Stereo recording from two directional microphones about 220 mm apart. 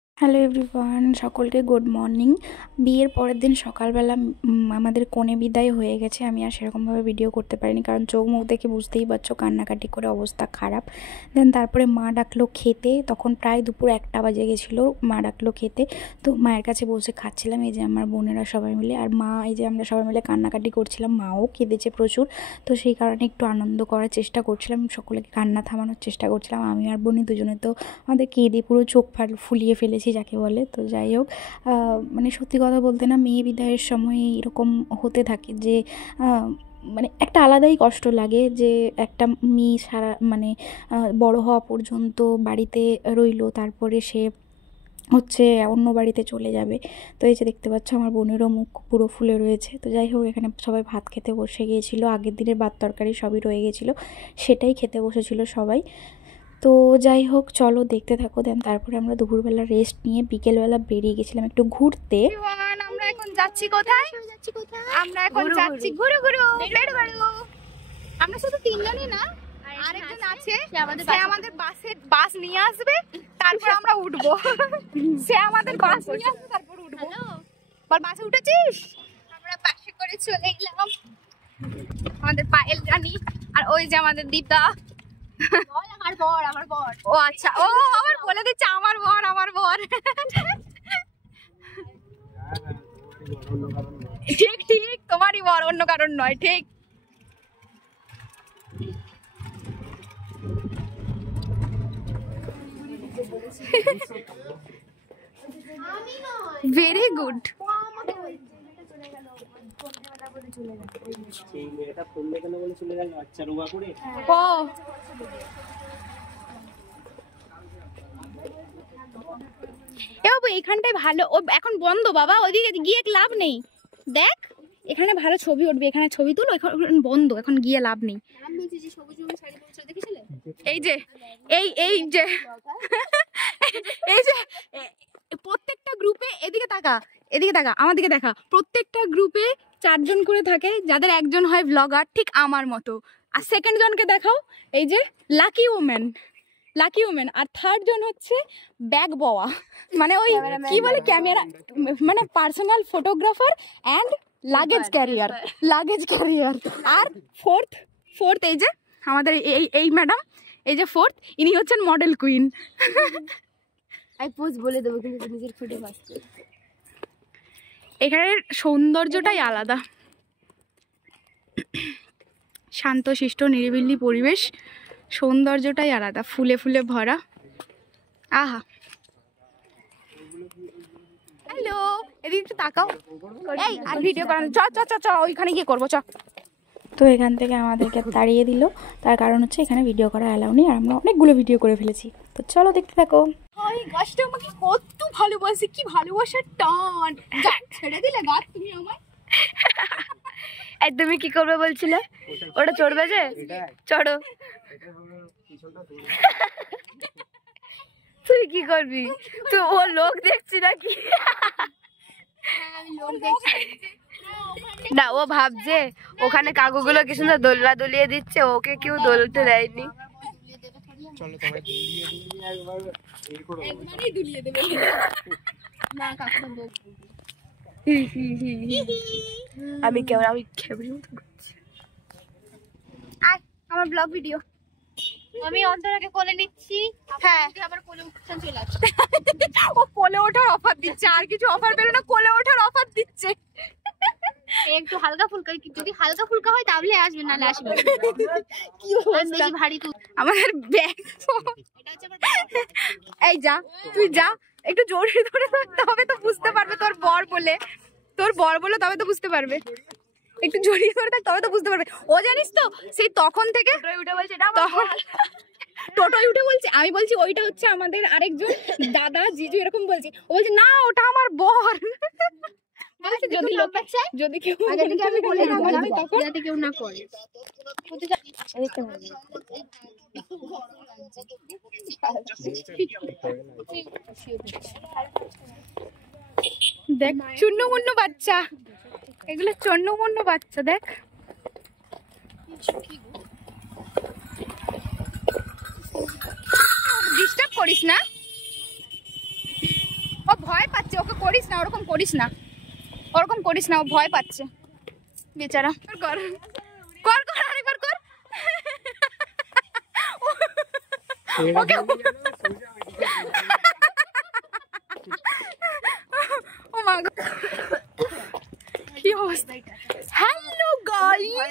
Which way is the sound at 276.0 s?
25° left (ahead or behind).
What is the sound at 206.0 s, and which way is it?
Speech, 10° left (ahead or behind).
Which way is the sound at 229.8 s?
5° right (ahead or behind).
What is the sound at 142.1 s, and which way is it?
A woman's voice, 5° left (ahead or behind).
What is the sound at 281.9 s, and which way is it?
Speech, 20° left (ahead or behind).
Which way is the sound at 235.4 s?
10° right (ahead or behind).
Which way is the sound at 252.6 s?
Centre (ahead or behind).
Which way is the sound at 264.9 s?
20° left (ahead or behind).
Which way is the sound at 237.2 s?
20° left (ahead or behind).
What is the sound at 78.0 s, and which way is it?
Speech, 10° right (ahead or behind).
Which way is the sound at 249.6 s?
25° right (ahead or behind).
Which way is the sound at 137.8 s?
20° left (ahead or behind).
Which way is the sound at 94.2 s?
10° left (ahead or behind).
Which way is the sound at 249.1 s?
10° right (ahead or behind).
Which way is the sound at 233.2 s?
10° left (ahead or behind).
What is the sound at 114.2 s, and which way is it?
A woman's voice, 20° left (ahead or behind).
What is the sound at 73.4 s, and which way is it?
A child's voice, 30° right (ahead or behind).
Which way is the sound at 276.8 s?
5° left (ahead or behind).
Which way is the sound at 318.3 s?
30° right (ahead or behind).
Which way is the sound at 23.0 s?
40° left (ahead or behind).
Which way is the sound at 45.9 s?
35° left (ahead or behind).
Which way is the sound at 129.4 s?
25° left (ahead or behind).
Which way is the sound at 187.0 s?
40° left (ahead or behind).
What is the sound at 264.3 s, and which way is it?
A woman's voice, 5° left (ahead or behind).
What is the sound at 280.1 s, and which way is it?
Speech, 20° left (ahead or behind).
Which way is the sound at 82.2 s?
5° left (ahead or behind).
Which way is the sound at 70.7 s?
5° left (ahead or behind).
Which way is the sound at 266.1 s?
25° left (ahead or behind).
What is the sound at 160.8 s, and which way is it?
Speech, 20° left (ahead or behind).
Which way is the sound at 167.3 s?
5° left (ahead or behind).